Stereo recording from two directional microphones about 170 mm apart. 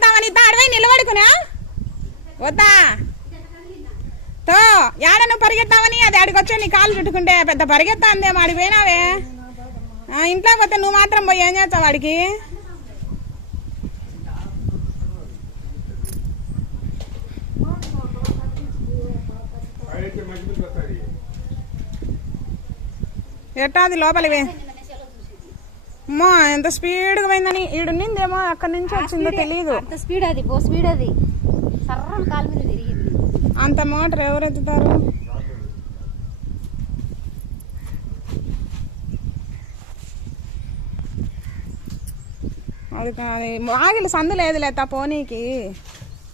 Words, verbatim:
తాడవై నిలబడుకునా వద్దా తో యాడ నువ్వు పరిగెత్తావని అది అడిగొచ్చా నీ కాళ్ళు చుట్టుకుంటే పెద్ద పరిగెత్తా అందేమో అడిగి పోయినావే ఇంట్లోకి పోతే నువ్వు మాత్రం పోయి ఏం చేస్తావు వాడికి ఎట్టా అది లోపలివే అమ్మో ఎంత స్పీడ్గా పోయిందని ఈడున్నిందేమో అక్కడి నుంచి వచ్చిందో తెలియదు స్పీడ్ అది స్పీడ్ అది సర్రం కాలు మీద తిరిగింది అంత మోటార్ ఎవరు ఎత్తుతారు అది ఆగిలి సందు లేదులేత పోనీకి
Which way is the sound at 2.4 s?
35° left (ahead or behind).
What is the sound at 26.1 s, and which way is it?
Speech, 50° left (ahead or behind).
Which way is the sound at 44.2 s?
Centre (ahead or behind).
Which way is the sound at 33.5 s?
30° left (ahead or behind).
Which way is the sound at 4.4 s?
40° left (ahead or behind).